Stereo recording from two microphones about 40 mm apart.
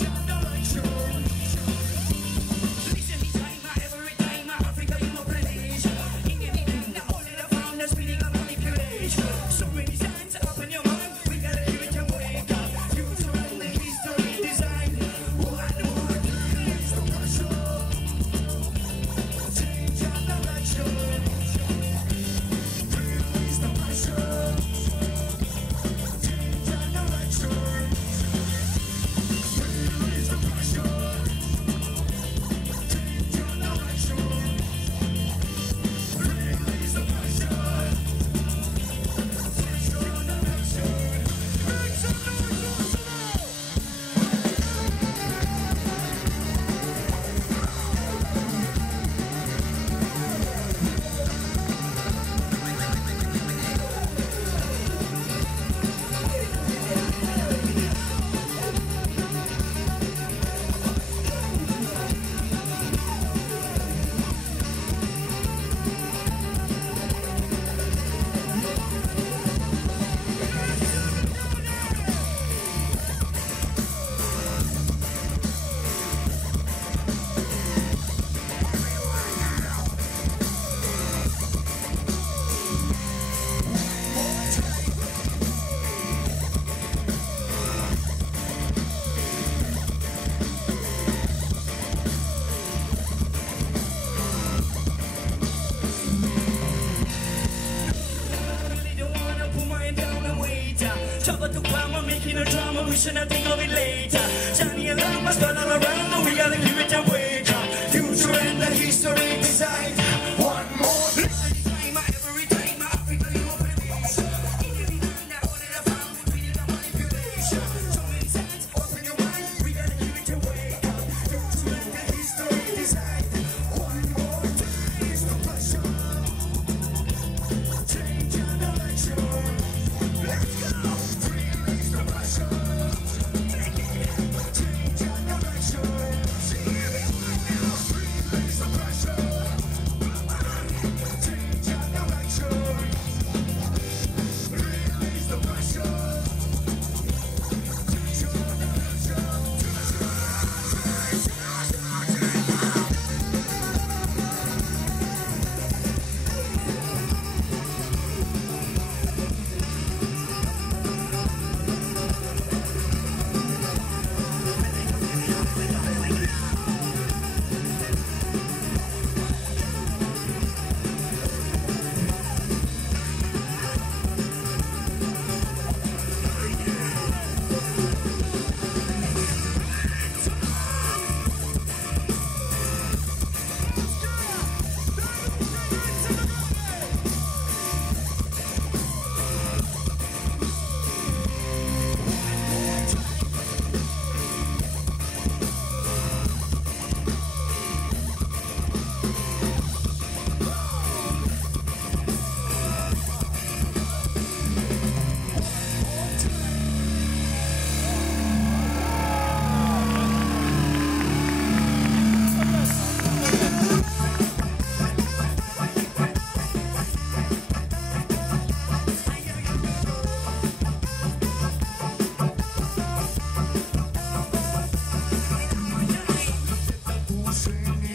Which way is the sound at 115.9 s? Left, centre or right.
Centre.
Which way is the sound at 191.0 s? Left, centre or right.
Left.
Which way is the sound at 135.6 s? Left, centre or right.
Left.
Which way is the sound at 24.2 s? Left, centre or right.
Left.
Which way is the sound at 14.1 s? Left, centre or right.
Left.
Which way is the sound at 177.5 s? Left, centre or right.
Left.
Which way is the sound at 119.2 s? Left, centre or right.
Centre.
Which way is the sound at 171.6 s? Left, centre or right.
Centre.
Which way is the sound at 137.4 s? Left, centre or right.
Centre.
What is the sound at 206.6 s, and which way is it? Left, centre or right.
Vehicle, left.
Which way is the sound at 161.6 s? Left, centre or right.
Centre.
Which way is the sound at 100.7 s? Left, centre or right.
Centre.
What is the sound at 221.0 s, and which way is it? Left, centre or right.
Music, centre.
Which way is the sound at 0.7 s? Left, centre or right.
Centre.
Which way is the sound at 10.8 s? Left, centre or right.
Left.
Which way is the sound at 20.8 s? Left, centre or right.
Centre.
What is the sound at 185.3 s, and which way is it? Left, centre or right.
Music, centre.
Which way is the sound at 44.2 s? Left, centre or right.
Centre.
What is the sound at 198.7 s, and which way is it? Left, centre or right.
Music, left.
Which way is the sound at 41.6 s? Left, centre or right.
Left.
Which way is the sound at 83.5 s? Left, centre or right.
Centre.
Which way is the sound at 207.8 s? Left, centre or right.
Centre.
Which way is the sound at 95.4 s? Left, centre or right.
Left.